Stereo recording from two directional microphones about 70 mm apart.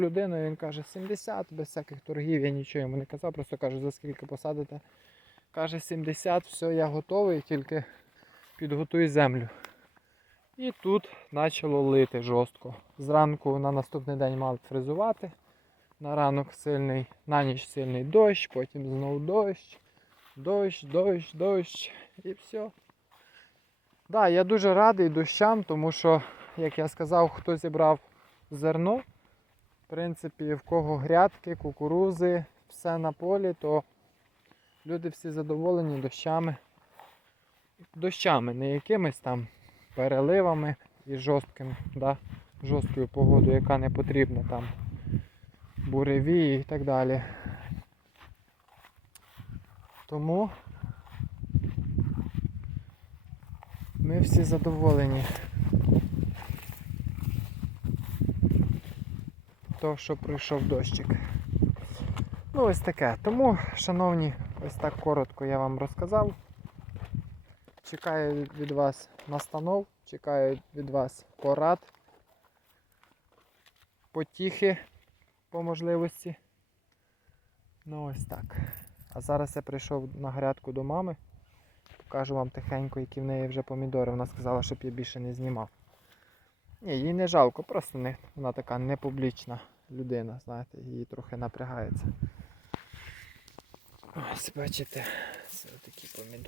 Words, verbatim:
людину, він каже сімдесят, без всяких торгів, я нічого йому не казав, просто кажу, за скільки посадите. Каже сімдесят, все, я готовий, тільки підготуй землю. І тут почало лити жорстко. Зранку на наступний день мав фрезувати. На ранок сильний, на ніч сильний дощ, потім знову дощ, дощ, дощ, дощ і все. Да, я дуже радий дощам, тому що, як я сказав, хто зібрав зерно, в принципі, в кого грядки, кукурузи, все на полі, то люди всі задоволені дощами. Дощами, не якимись там переливами і жорстким, да, жорсткою погодою, яка не потрібна, там буревії і так далі. Тому ми всі задоволені. То, що прийшов дощик. Ну ось таке. Тому, шановні, ось так коротко я вам розказав. Чекаю від вас настанов, чекаю від вас порад, потіхи по можливості. Ну ось так. А зараз я прийшов на грядку до мами. Покажу вам тихенько, які в неї вже помідори. Вона сказала, щоб я більше не знімав. Ні, їй не жалко, просто не, вона така непублічна людина, знаєте, її трохи напрягається. Ось, бачите, це такі помідори.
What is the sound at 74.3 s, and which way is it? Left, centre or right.
Speech, left.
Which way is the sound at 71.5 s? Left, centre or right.
Left.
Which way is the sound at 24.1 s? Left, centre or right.
Left.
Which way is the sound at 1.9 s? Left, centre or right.
Left.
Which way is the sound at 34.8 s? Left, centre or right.
Left.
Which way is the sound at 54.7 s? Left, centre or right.
Left.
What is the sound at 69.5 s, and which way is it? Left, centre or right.
Speech, left.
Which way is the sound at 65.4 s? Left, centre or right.
Left.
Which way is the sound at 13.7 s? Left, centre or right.
Left.